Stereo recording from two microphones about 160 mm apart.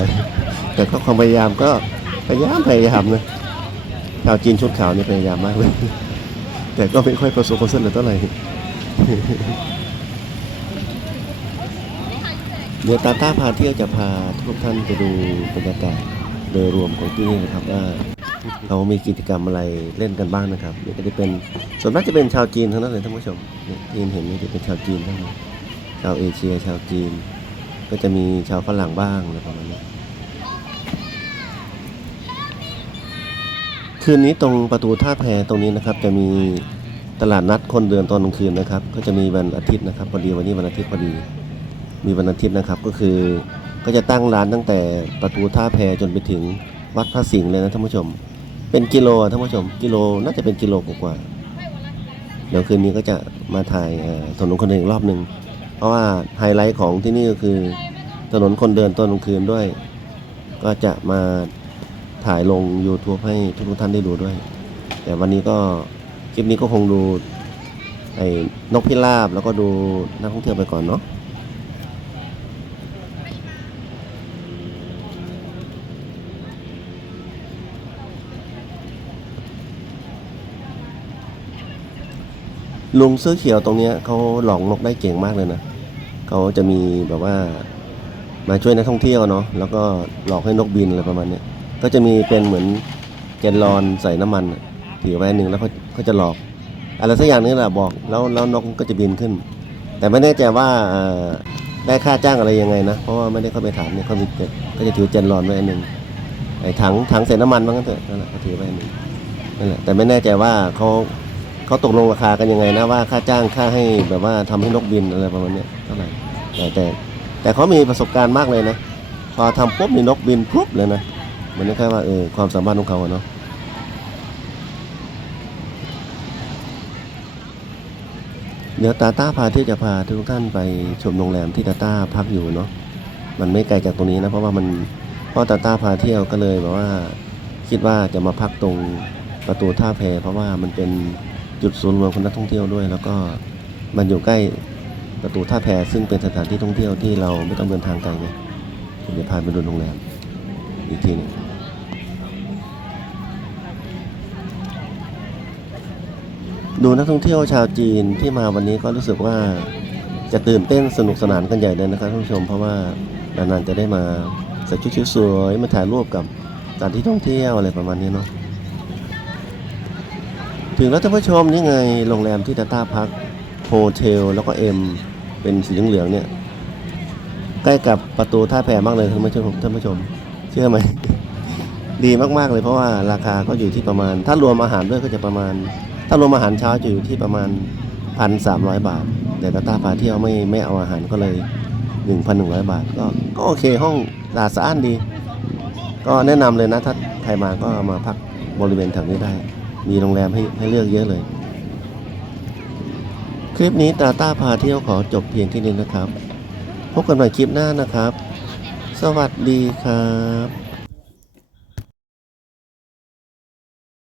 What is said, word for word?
แต่ก็ความพยายามก็พยายามพยายามนะชาวจีนชุดขาวนี่พยายามมากเลยแต่ก็ไม่ค่อยประสบความสำเร็จเท่าไหร่เดี๋ยวตาต้าพาเที่ยวจะพาทุกท่านไปดูบรรยากาศโดยรวมของที่นี่นะครับว่าเขามีกิจกรรมอะไรเล่นกันบ้างนะครับนี่ก็จะเป็นส่วนมากจะเป็นชาวจีนทั้งนั้นเลยท่านผู้ชมที่เห็นนี่จะเป็นชาวจีนทั้งนั้นชาวเอเชียชาวจีนก็จะมีชาวฝรั่งบ้างอะไรประมาณนี้คืนนี้ตรงประตูท่าแพตรงนี้นะครับจะมีตลาดนัดคนเดินตอนกลางคืนนะครับก็จะมีวันอาทิตย์นะครับพอดีวันนี้วันอาทิตย์พอดีมีวันอาทิตย์นะครับก็คือก็จะตั้งร้านตั้งแต่ประตูท่าแพจนไปถึงวัดพระสิงห์เลยนะท่านผู้ชมเป็นกิโลท่านผู้ชมกิโลน่าจะเป็นกิโลกว่าเดี๋ยวคืนนี้ก็จะมาถ่ายถนนคนเดินอีกรอบหนึ่งเพราะว่าไฮไลท์ของที่นี่ก็คือถนนคนเดินตอนกลางคืนด้วยก็จะมาถ่ายลง YouTube ให้ทุกท่านได้ดูด้วยแต่วันนี้ก็คลิปนี้ก็คงดูไอ้นกพิราบแล้วก็ดูนักท่องเที่ยวไปก่อนเนาะลุงเสื้อเขียวตรงนี้เขาหลอกนกได้เก่งมากเลยนะเขาจะมีแบบว่ามาช่วยนักท่องเที่ยวเนาะแล้วก็หลอกให้นกบินอะไรประมาณนี้ก็จะมีเป็นเหมือนแกนลอนใส่น้ำมันถือไว้หนึ่งแล้วเขาเขาจะหลอกอะไรสักอย่างนึงแหละบอกแล้วแล้วนกก็จะบินขึ้นแต่ไม่แน่ใจว่าได้ค่าจ้างอะไรยังไงนะเพราะว่าไม่ได้เข้าไปถามเนี่ยเขาก็จะถือแกนลอนไว้อันหนึ่งไอ้ถังถังใส่น้ำมันว่างั้นเถอะนั่นแหละเขาถือไว้อันหนึ่งนั่นแหละแต่ไม่แน่ใจว่าเขาเขาตกลงราคากันยังไงนะว่าค่าจ้างค่าให้แบบว่าทำให้นกบินอะไรประมาณนี้เท่าไหร่แต่แต่แต่เขามีประสบการณ์มากเลยนะพอทำปุ๊บมีนกบินปุ๊บเลยนะมันไม่ใช่ว่าเออความสามารถของเขาเนาะเดี๋ยวตาต้าพาที่จะพาทุกท่านไปชมโรงแรมที่ตาต้าพักอยู่เนาะมันไม่ไกลจากตรงนี้นะเพราะว่ามันเพราะตาต้าพาเที่ยวก็เลยแบบว่าคิดว่าจะมาพักตรงประตูท่าแพเพราะว่ามันเป็นจุดศูนย์รวมของนักท่องเที่ยวด้วยแล้วก็มันอยู่ใกล้ประตูท่าแพซึ่งเป็นสถานที่ท่องเที่ยวที่เราไม่ต้องเดินทางไกลไงเดี๋ยวพาไปดูโรงแรมอีกทีนึงดูนักท่องเที่ยวชาวจีนที่มาวันนี้ก็รู้สึกว่าจะตื่นเต้นสนุกสนานกันใหญ่เลยนะครับท่านผู้ชมเพราะว่านานๆจะได้มาใส่ชุดสวยๆมาถ่ายรูปกับสถานที่ท่องเที่ยวอะไรประมาณนี้เนาะถึงแล้วท่านผู้ชมนี่ไงโรงแรมที่ตาต้าพักโฮเทลแล้วก็เอ็มเป็นสีเหลืองๆเนี่ยใกล้กับประตูท่าแพมากเลยท่านผู้ชมท่านผู้ชมเชื่อไหม ดีมากๆเลยเพราะว่าราคาก็อยู่ที่ประมาณถ้ารวมอาหารด้วยก็จะประมาณถ้ารวมอาหารเช้าจะอยู่ที่ประมาณ หนึ่งพันสามร้อย บาทแต่ตาต้าพาเที่ยวไม่ไม่เอาอาหารก็เลย หนึ่งพันหนึ่งร้อย บาทก็ก็โอเคห้องสะอาดสะอ้านดีก็แนะนำเลยนะถ้าใครมาก็มาพักบริเวณแถวนี้ได้มีโรงแรมให้ให้เลือกเยอะเลยคลิปนี้ตาต้าพาเที่ยวขอจบเพียงแค่นี้นะครับพบกันใหม่คลิปหน้านะครับสวัสดีครับ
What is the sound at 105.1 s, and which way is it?
Speech, 30° right (ahead or behind).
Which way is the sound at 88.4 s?
25° right (ahead or behind).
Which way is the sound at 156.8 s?
25° right (ahead or behind).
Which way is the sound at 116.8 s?
25° right (ahead or behind).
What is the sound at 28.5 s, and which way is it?
Speech, 20° right (ahead or behind).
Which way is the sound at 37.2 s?
30° right (ahead or behind).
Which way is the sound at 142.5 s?
30° right (ahead or behind).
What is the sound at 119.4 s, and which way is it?
Speech, 25° right (ahead or behind).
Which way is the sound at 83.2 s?
25° right (ahead or behind).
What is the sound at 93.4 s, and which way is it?
Speech, 30° right (ahead or behind).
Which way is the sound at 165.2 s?
20° right (ahead or behind).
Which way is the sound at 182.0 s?
25° right (ahead or behind).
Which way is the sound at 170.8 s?
25° right (ahead or behind).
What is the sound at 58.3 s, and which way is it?
Speech, 35° right (ahead or behind).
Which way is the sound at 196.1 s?
20° right (ahead or behind).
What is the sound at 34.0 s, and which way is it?
Speech, 30° right (ahead or behind).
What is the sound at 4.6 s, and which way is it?
Speech, 30° right (ahead or behind).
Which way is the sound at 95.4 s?
25° right (ahead or behind).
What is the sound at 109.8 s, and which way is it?
Speech, 30° right (ahead or behind).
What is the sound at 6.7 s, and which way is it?
Speech, 25° right (ahead or behind).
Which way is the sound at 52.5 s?
25° right (ahead or behind).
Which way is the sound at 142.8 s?
25° right (ahead or behind).